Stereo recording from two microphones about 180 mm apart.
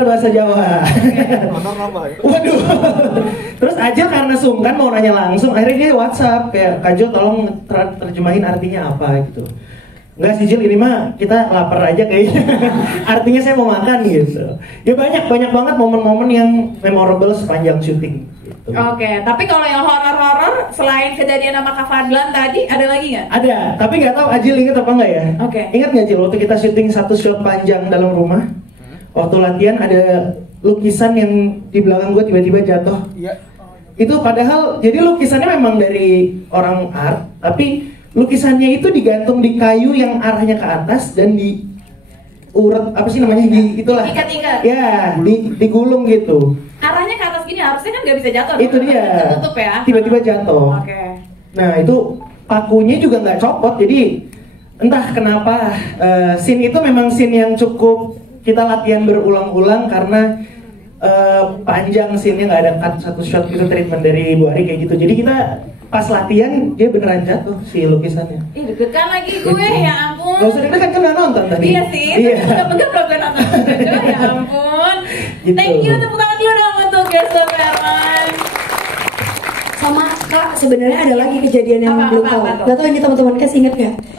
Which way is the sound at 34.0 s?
65° right (ahead or behind).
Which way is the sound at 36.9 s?
60° right (ahead or behind).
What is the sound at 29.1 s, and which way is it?
A woman's voice, 65° right (ahead or behind).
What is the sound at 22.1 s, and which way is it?
A woman's voice, 65° right (ahead or behind).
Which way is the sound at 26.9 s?
65° right (ahead or behind).